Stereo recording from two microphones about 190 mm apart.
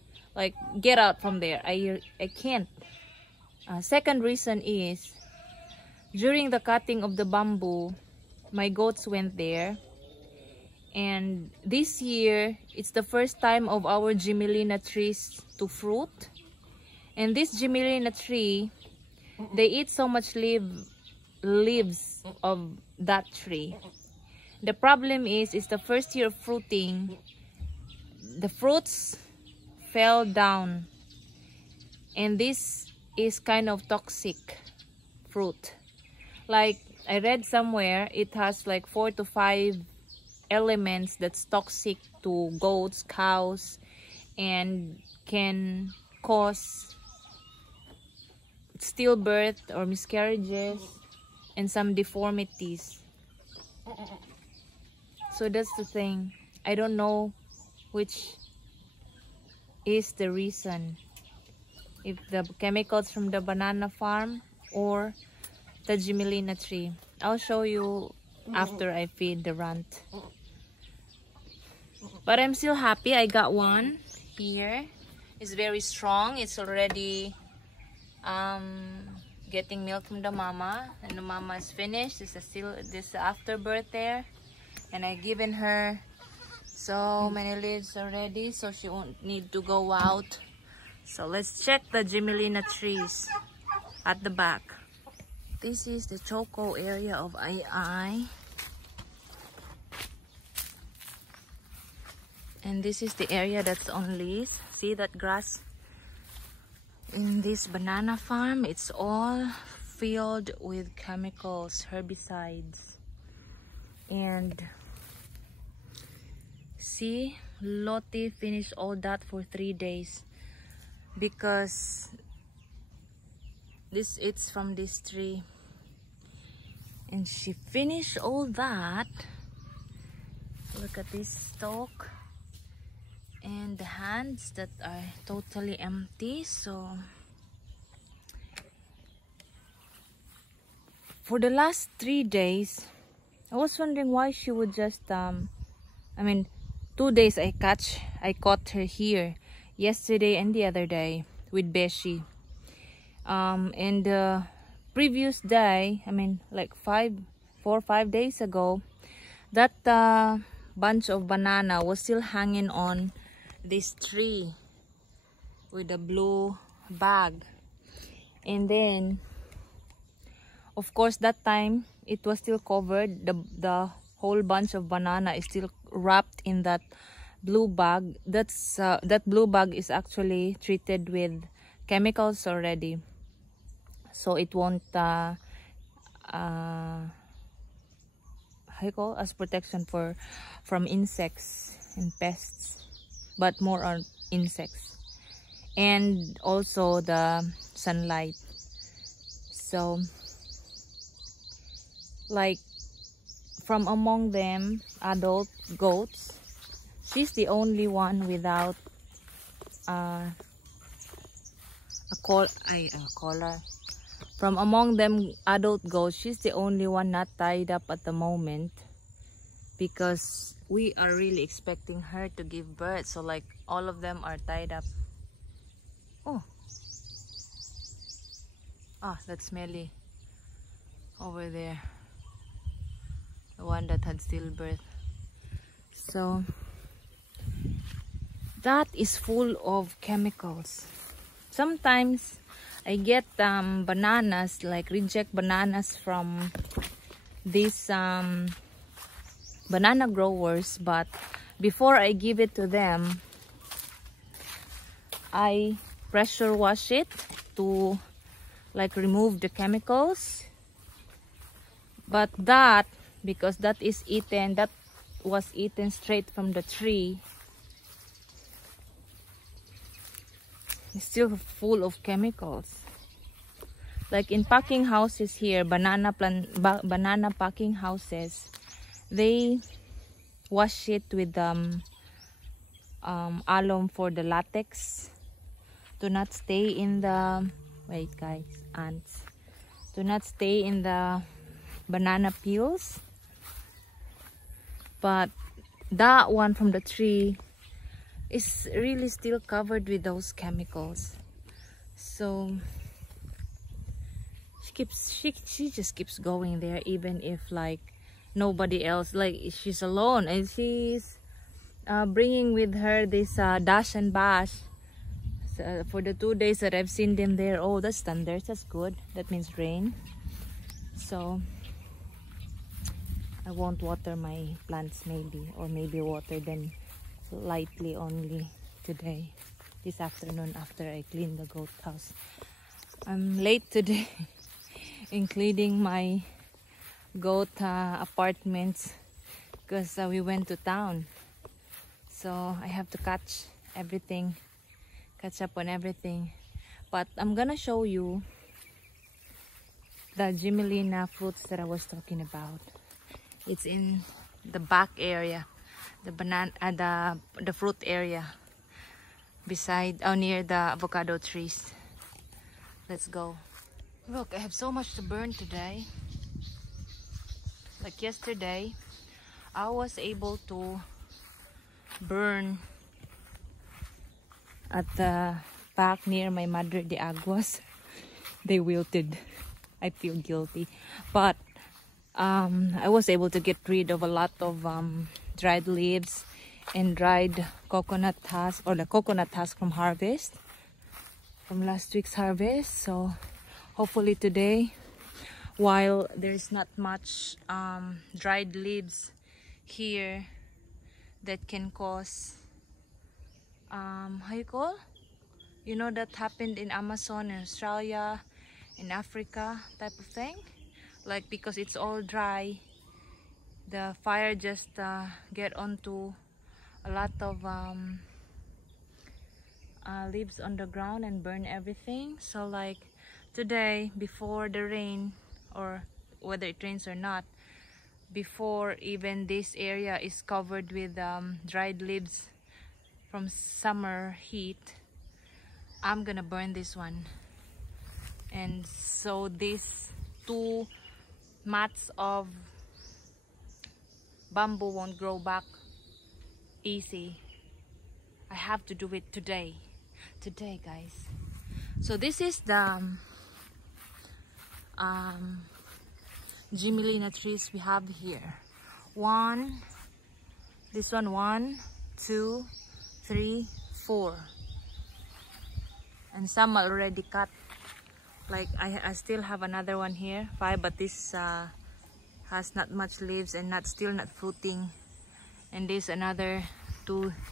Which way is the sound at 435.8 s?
Centre (ahead or behind).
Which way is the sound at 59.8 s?
5° right (ahead or behind).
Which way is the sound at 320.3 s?
Centre (ahead or behind).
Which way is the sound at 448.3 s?
10° right (ahead or behind).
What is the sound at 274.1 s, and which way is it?
Speech, 5° left (ahead or behind).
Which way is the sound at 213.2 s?
15° left (ahead or behind).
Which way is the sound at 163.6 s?
40° right (ahead or behind).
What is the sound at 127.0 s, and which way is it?
Speech, 15° right (ahead or behind).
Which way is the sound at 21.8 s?
10° left (ahead or behind).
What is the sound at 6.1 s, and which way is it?
Speech, 5° right (ahead or behind).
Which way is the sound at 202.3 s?
5° right (ahead or behind).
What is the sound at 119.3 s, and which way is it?
Speech, 5° right (ahead or behind).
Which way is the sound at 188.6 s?
10° right (ahead or behind).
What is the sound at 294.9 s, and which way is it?
Speech, centre (ahead or behind).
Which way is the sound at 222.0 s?
10° left (ahead or behind).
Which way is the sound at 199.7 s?
15° right (ahead or behind).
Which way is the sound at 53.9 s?
20° right (ahead or behind).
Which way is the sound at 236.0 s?
20° left (ahead or behind).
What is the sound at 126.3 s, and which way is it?
Wild animals, 25° right (ahead or behind).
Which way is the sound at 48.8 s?
5° right (ahead or behind).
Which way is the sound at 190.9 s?
10° right (ahead or behind).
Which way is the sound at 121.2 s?
15° right (ahead or behind).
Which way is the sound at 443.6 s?
10° right (ahead or behind).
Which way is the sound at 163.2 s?
50° right (ahead or behind).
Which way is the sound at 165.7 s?
25° right (ahead or behind).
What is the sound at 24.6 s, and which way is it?
A woman's voice, 5° right (ahead or behind).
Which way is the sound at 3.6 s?
5° right (ahead or behind).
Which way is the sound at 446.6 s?
10° right (ahead or behind).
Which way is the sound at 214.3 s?
15° right (ahead or behind).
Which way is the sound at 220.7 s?
50° left (ahead or behind).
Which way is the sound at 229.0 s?
5° right (ahead or behind).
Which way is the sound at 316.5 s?
Centre (ahead or behind).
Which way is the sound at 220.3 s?
25° left (ahead or behind).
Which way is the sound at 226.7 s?
25° right (ahead or behind).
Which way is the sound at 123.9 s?
25° right (ahead or behind).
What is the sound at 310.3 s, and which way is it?
Speech, 10° left (ahead or behind).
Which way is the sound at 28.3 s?
5° right (ahead or behind).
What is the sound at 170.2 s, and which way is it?
Speech, 10° left (ahead or behind).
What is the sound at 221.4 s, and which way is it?
Speech, 30° left (ahead or behind).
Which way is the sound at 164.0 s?
20° right (ahead or behind).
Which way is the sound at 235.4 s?
40° left (ahead or behind).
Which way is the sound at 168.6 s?
15° left (ahead or behind).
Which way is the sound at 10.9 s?
5° right (ahead or behind).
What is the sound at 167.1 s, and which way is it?
Speech, 20° right (ahead or behind).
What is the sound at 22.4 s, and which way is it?
Speech, 5° right (ahead or behind).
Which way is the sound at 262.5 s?
Centre (ahead or behind).